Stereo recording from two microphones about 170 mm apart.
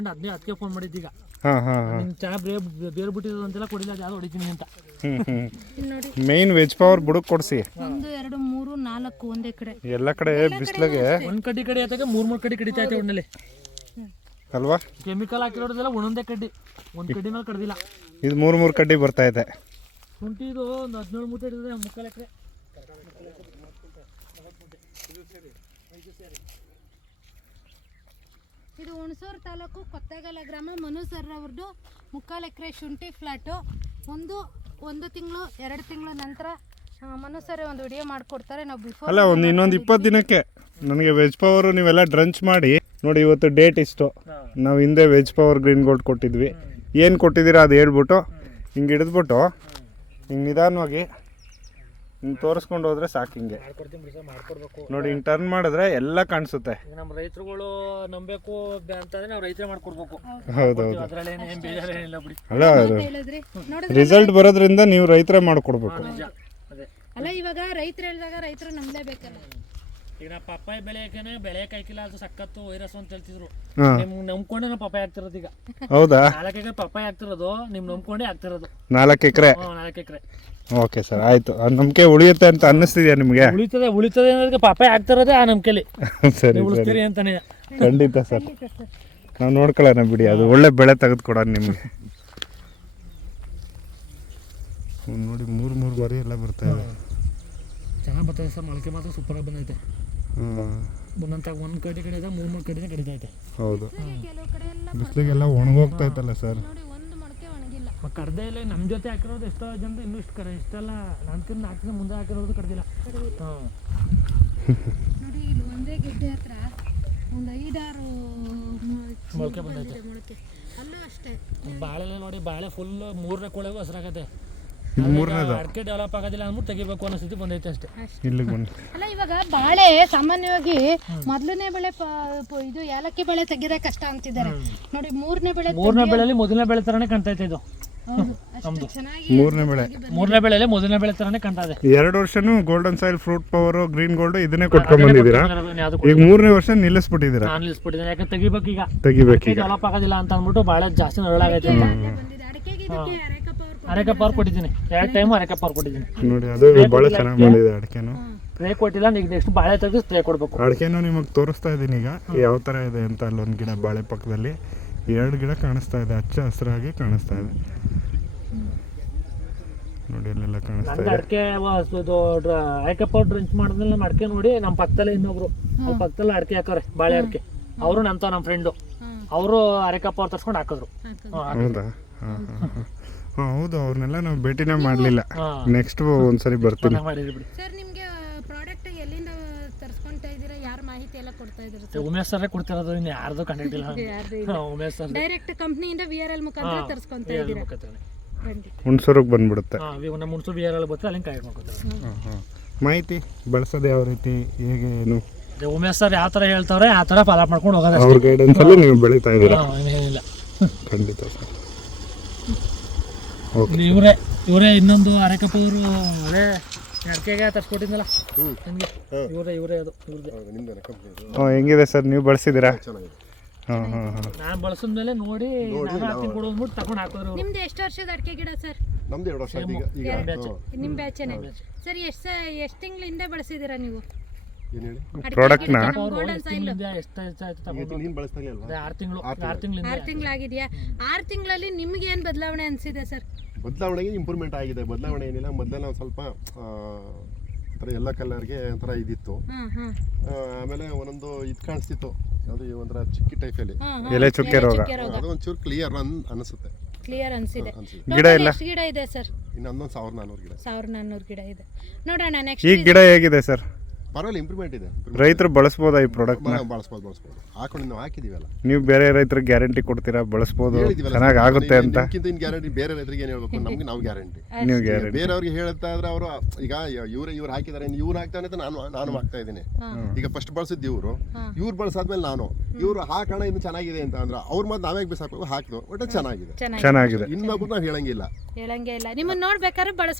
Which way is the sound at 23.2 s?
50° right (ahead or behind).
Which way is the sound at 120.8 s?
90° right.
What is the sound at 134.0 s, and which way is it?
Speech, 45° right (ahead or behind).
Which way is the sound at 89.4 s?
60° left (ahead or behind).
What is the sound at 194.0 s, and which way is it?
Speech, 85° right.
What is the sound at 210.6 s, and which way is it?
Speech, 35° left (ahead or behind).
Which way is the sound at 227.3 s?
90° right.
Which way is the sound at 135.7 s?
15° left (ahead or behind).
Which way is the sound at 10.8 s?
20° left (ahead or behind).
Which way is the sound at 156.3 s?
15° left (ahead or behind).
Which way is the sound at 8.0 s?
Centre (ahead or behind).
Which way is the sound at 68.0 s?
90° left.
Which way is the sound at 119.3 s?
30° right (ahead or behind).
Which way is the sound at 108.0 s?
5° left (ahead or behind).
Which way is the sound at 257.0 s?
40° right (ahead or behind).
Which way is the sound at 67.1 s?
40° left (ahead or behind).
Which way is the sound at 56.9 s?
20° left (ahead or behind).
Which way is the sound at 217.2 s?
85° right.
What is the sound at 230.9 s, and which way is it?
A woman's voice, 85° right.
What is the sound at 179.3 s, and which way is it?
Speech, 25° left (ahead or behind).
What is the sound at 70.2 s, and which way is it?
Speech, 65° left (ahead or behind).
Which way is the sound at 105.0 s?
30° left (ahead or behind).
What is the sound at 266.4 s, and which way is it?
Speech, centre (ahead or behind).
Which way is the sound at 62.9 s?
40° left (ahead or behind).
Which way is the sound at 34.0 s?
20° right (ahead or behind).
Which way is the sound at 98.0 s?
65° right (ahead or behind).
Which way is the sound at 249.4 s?
75° right (ahead or behind).